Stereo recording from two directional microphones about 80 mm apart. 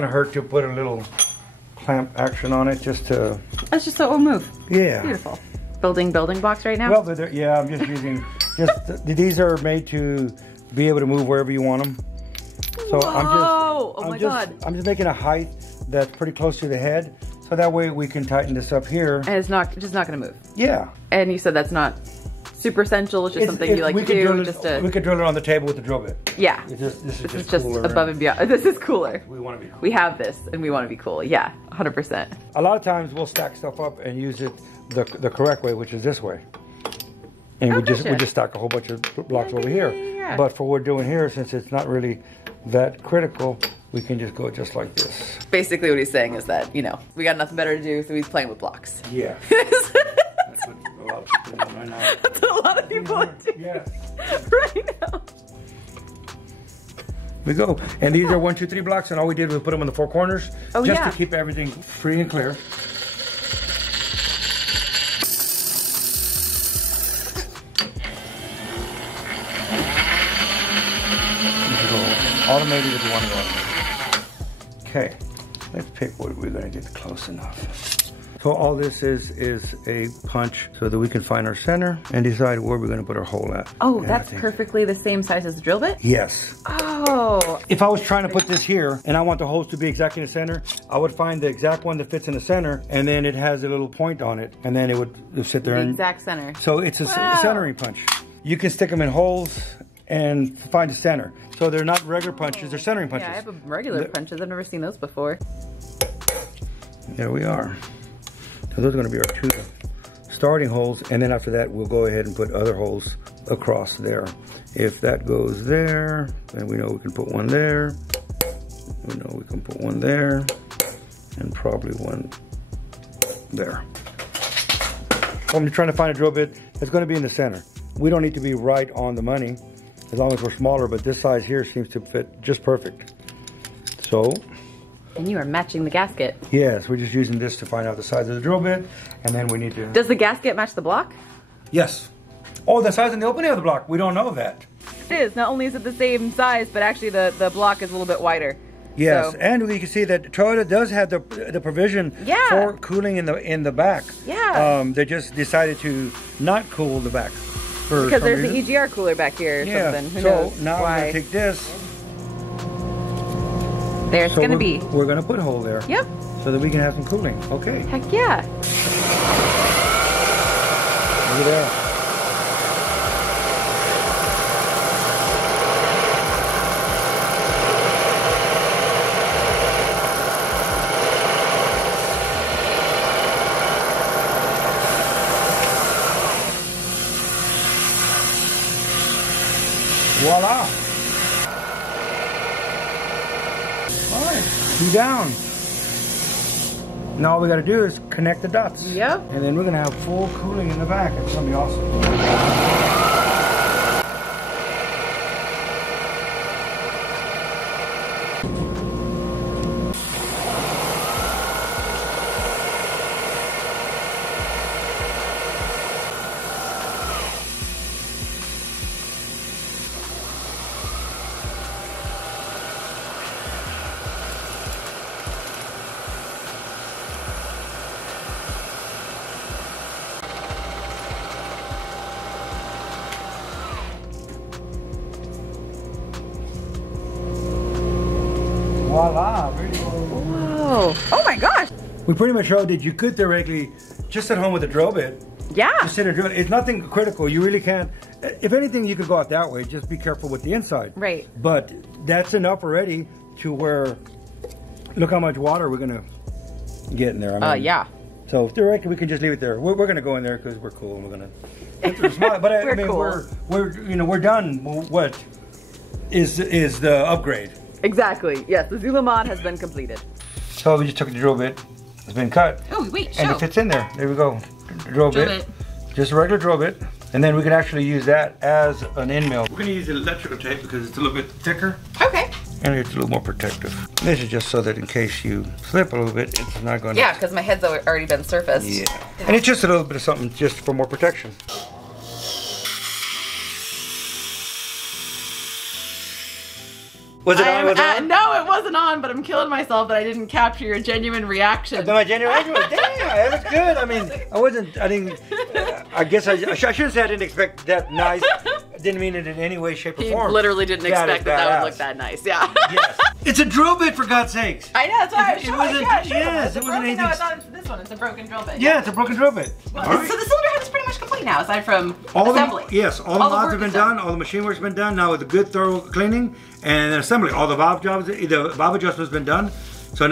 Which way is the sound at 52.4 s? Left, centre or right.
Left.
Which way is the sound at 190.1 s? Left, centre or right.
Left.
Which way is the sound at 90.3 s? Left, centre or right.
Left.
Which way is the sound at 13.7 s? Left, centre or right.
Left.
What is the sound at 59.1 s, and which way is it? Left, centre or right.
Speech, left.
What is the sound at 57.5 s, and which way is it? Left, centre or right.
Speech, left.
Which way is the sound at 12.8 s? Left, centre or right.
Centre.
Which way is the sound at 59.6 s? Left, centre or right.
Left.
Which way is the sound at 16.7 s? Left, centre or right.
Left.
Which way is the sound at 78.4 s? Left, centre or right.
Left.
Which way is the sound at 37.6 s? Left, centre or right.
Left.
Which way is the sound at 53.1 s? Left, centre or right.
Left.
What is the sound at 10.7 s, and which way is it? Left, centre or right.
Speech, left.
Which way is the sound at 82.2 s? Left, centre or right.
Centre.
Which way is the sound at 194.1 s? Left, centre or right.
Left.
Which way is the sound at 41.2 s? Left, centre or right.
Left.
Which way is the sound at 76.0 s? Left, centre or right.
Centre.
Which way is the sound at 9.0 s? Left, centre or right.
Left.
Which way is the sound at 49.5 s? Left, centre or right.
Centre.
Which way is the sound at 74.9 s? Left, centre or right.
Left.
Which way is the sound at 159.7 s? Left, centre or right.
Centre.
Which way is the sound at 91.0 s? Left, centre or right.
Left.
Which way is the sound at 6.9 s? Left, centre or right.
Centre.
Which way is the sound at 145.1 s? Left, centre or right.
Centre.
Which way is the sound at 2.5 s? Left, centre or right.
Left.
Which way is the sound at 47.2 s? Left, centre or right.
Centre.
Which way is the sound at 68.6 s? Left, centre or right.
Centre.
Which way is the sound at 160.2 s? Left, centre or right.
Centre.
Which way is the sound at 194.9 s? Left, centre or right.
Left.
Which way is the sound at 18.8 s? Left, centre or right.
Left.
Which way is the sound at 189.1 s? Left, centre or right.
Left.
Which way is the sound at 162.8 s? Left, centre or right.
Left.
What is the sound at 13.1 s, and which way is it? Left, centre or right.
Speech, left.